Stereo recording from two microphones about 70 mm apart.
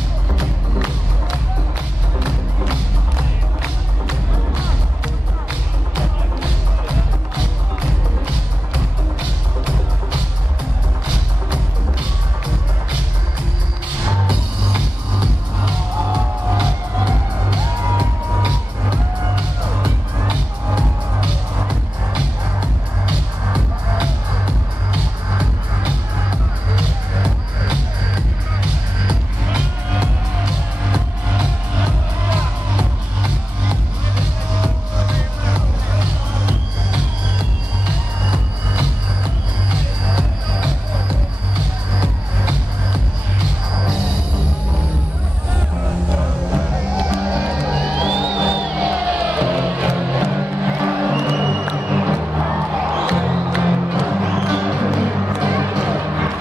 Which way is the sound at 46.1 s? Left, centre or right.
Centre.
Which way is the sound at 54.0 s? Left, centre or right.
Centre.